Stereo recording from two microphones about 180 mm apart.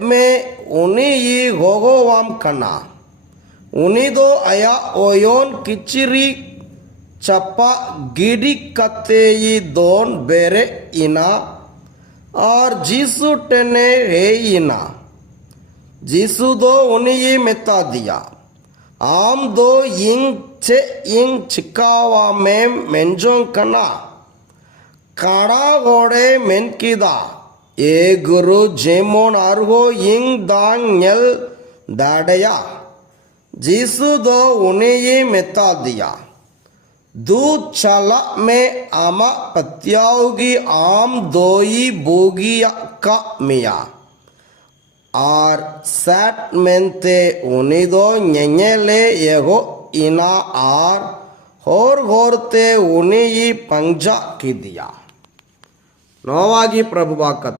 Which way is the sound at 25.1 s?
55° right (ahead or behind).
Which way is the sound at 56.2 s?
5° right (ahead or behind).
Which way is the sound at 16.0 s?
50° right (ahead or behind).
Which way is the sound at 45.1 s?
50° right (ahead or behind).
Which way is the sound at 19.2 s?
50° right (ahead or behind).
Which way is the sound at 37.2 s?
50° right (ahead or behind).